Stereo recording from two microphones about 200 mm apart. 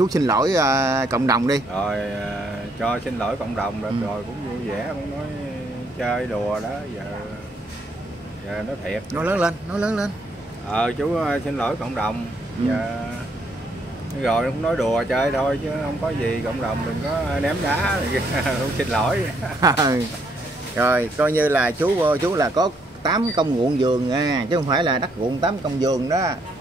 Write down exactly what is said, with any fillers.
Chú xin lỗi uh, cộng đồng đi. Rồi uh, cho xin lỗi cộng đồng rồi, ừ. rồi cũng vui vẻ, cũng nói chơi đùa đó, giờ giờ nói thiệt. Nói lớn lên, nói lớn lên. Ờ chú uh, xin lỗi cộng đồng. Ừ. Giờ rồi cũng nói đùa chơi thôi chứ không có gì, cộng đồng đừng có ném đá không xin lỗi. Rồi coi như là chú chú là có tám công ruộng vườn nha, chứ không phải là đất ruộng tám công vườn đó.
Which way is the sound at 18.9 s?
5° left (ahead or behind).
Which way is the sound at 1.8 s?
Centre (ahead or behind).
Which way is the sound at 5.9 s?
Centre (ahead or behind).